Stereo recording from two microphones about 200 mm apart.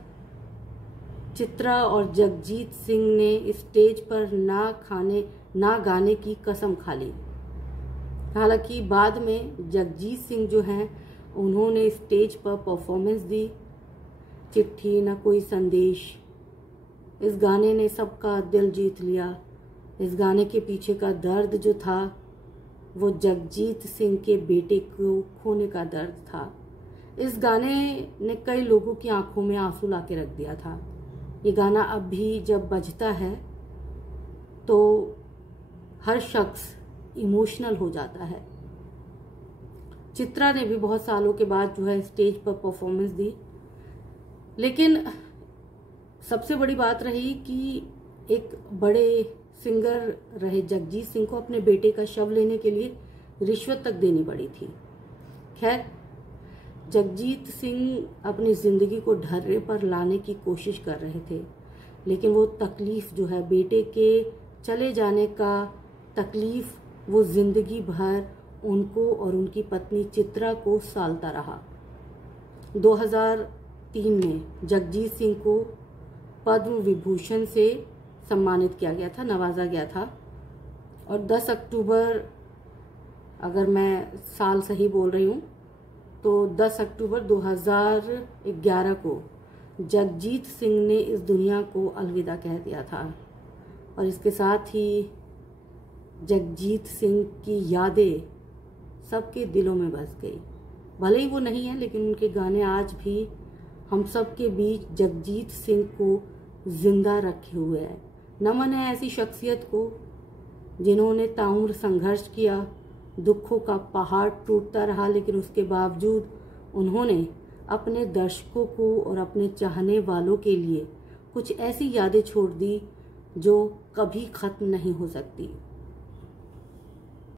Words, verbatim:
चित्रा और जगजीत सिंह ने स्टेज पर ना खाने ना गाने की कसम खा ली। हालांकि बाद में जगजीत सिंह जो हैं उन्होंने स्टेज पर परफॉर्मेंस दी। चिट्ठी ना कोई संदेश, इस गाने ने सबका दिल जीत लिया। इस गाने के पीछे का दर्द जो था वो जगजीत सिंह के बेटे को खोने का दर्द था। इस गाने ने कई लोगों की आंखों में आंसू ला के रख दिया था। ये गाना अब भी जब बजता है तो हर शख्स इमोशनल हो जाता है। चित्रा ने भी बहुत सालों के बाद जो है स्टेज पर परफॉर्मेंस दी, लेकिन सबसे बड़ी बात रही कि एक बड़े सिंगर रहे जगजीत सिंह को अपने बेटे का शव लेने के लिए रिश्वत तक देनी पड़ी थी। खैर, जगजीत सिंह अपनी ज़िंदगी को ढर्रे पर लाने की कोशिश कर रहे थे, लेकिन वो तकलीफ़ जो है बेटे के चले जाने का तकलीफ़ वो ज़िंदगी भर उनको और उनकी पत्नी चित्रा को सालता रहा। दो हज़ार तीन में जगजीत सिंह को पद्म विभूषण से सम्मानित किया गया था, नवाजा गया था। और दस अक्टूबर, अगर मैं साल सही बोल रही हूँ तो दस अक्टूबर दो हज़ार ग्यारह को जगजीत सिंह ने इस दुनिया को अलविदा कह दिया था। और इसके साथ ही जगजीत सिंह की यादें सबके दिलों में बस गई। भले ही वो नहीं है, लेकिन उनके गाने आज भी हम सब के बीच जगजीत सिंह को जिंदा रखे हुए हैं। नमन है ऐसी शख्सियत को जिन्होंने ताउम्र संघर्ष किया, दुखों का पहाड़ टूटता रहा, लेकिन उसके बावजूद उन्होंने अपने दर्शकों को और अपने चाहने वालों के लिए कुछ ऐसी यादें छोड़ दी जो कभी ख़त्म नहीं हो सकती।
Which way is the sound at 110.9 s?
15° left (ahead or behind).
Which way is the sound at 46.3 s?
15° left (ahead or behind).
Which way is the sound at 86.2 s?
15° left (ahead or behind).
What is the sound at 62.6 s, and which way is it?
A woman's voice, 15° left (ahead or behind).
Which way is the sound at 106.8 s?
15° left (ahead or behind).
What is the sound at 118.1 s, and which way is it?
A woman's voice, 15° left (ahead or behind).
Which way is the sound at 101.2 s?
15° left (ahead or behind).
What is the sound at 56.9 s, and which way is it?
A woman's voice, 15° left (ahead or behind).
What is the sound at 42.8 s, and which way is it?
A woman's voice, 15° left (ahead or behind).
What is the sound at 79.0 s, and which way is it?
A woman's voice, 15° left (ahead or behind).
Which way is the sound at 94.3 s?
15° left (ahead or behind).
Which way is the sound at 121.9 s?
15° left (ahead or behind).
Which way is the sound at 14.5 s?
15° left (ahead or behind).